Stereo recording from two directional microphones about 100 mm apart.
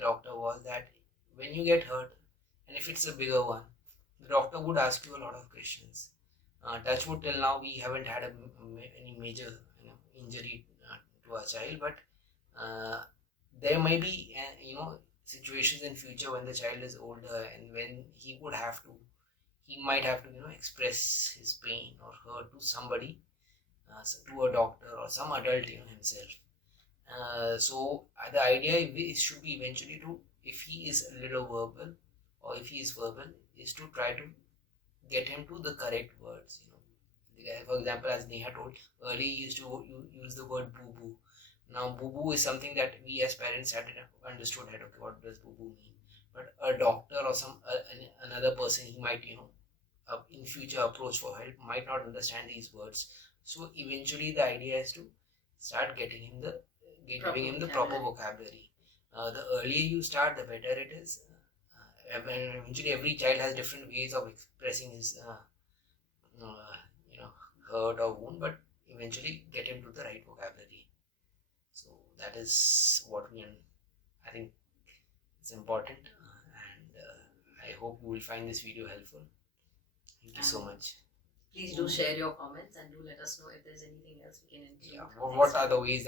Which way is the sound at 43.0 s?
25° right (ahead or behind).